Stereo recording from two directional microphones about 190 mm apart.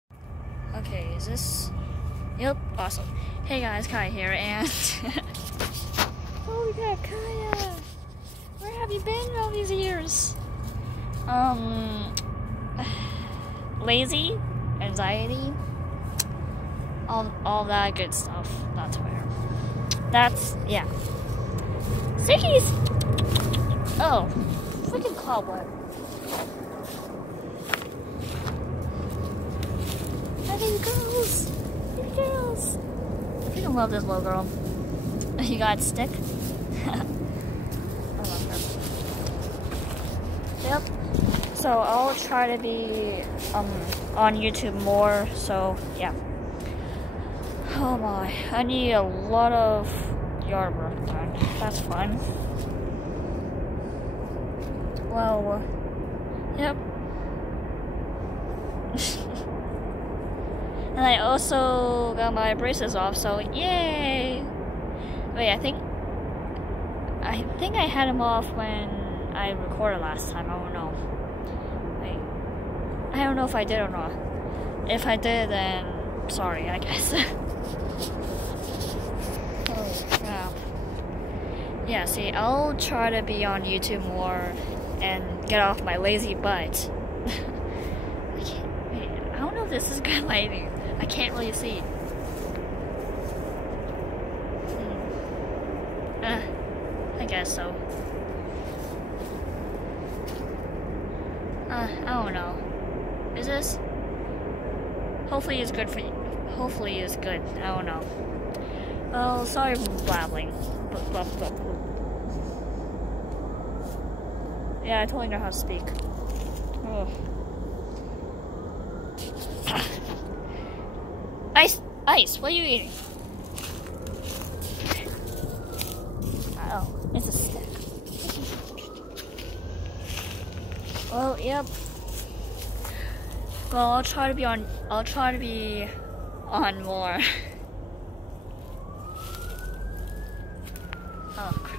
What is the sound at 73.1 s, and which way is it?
A woman's voice, 5° right (ahead or behind).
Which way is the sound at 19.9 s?
5° left (ahead or behind).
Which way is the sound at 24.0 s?
5° right (ahead or behind).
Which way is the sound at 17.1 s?
10° right (ahead or behind).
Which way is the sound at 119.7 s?
5° right (ahead or behind).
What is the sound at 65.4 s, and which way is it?
Speech, 5° right (ahead or behind).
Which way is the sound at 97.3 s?
5° right (ahead or behind).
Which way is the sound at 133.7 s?
10° right (ahead or behind).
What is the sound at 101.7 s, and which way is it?
Speech, 5° right (ahead or behind).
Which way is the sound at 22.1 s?
5° right (ahead or behind).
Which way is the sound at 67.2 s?
5° right (ahead or behind).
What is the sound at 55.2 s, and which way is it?
A woman's voice, 10° right (ahead or behind).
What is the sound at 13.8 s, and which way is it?
A woman's voice, 10° right (ahead or behind).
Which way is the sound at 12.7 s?
10° right (ahead or behind).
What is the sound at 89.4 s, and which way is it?
A woman's voice, 10° right (ahead or behind).